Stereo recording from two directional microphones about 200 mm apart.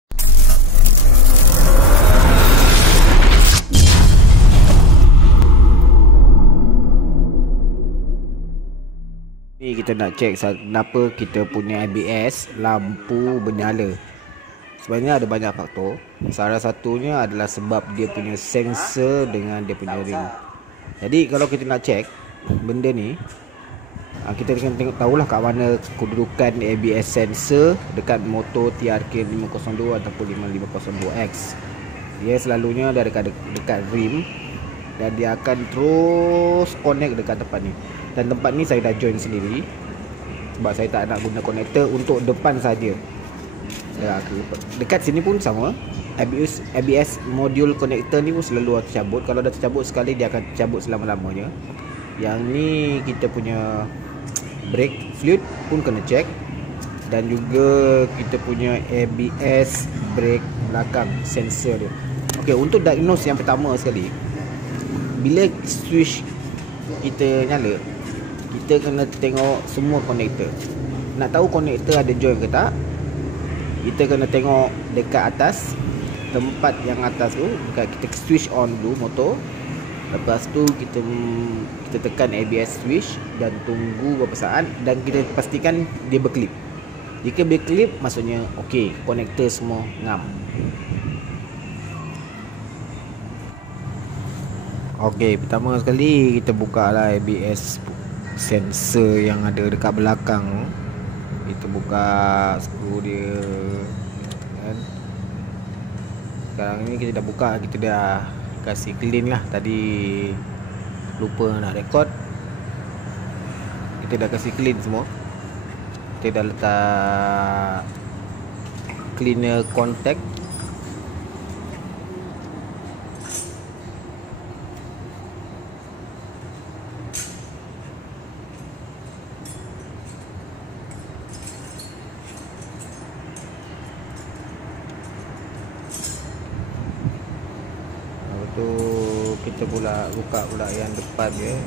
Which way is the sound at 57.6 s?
45° right (ahead or behind).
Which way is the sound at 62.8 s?
40° right (ahead or behind).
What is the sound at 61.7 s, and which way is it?
Speech, 40° right (ahead or behind).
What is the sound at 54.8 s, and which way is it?
Speech, 45° right (ahead or behind).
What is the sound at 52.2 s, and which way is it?
Speech, 45° right (ahead or behind).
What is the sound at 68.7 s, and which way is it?
Speech, 45° right (ahead or behind).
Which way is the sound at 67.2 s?
45° right (ahead or behind).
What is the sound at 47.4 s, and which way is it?
Speech, 40° right (ahead or behind).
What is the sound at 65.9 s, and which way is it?
Speech, 45° right (ahead or behind).